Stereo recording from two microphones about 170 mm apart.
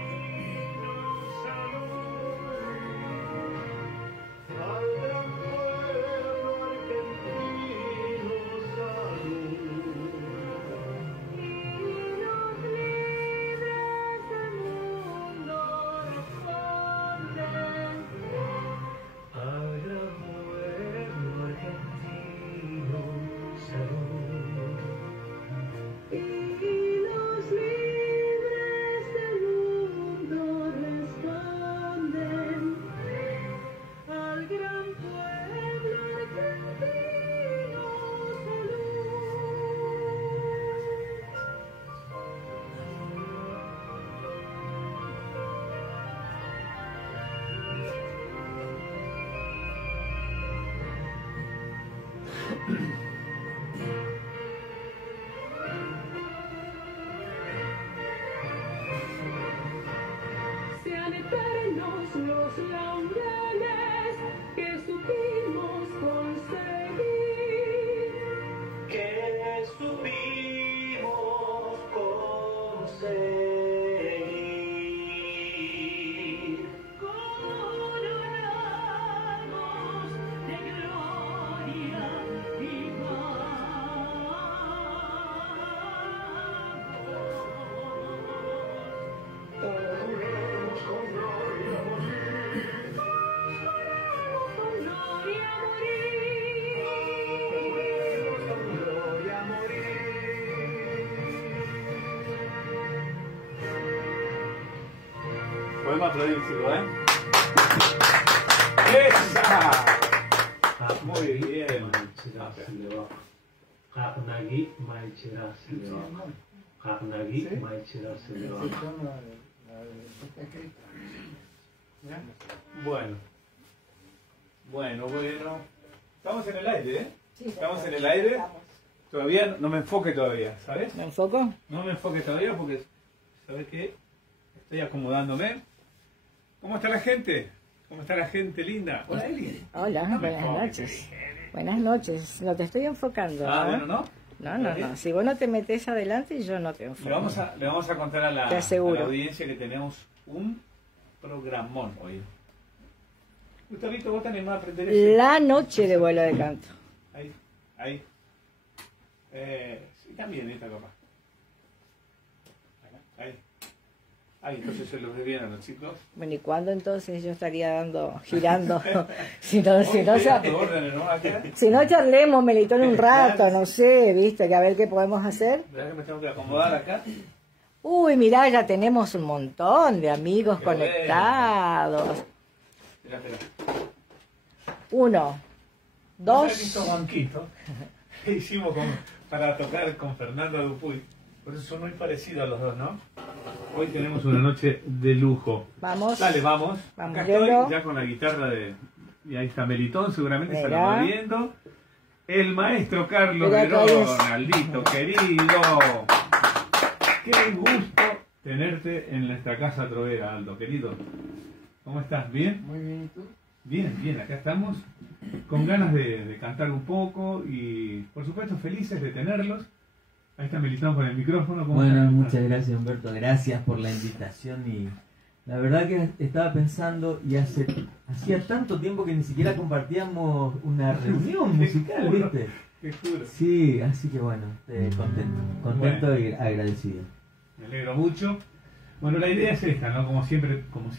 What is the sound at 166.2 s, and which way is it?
Speech, centre (ahead or behind).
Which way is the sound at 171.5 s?
15° right (ahead or behind).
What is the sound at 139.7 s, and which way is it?
Speech, 25° right (ahead or behind).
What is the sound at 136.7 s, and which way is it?
Speech, 75° left (ahead or behind).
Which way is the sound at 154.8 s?
5° right (ahead or behind).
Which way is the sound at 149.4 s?
50° left (ahead or behind).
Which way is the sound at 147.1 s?
45° left (ahead or behind).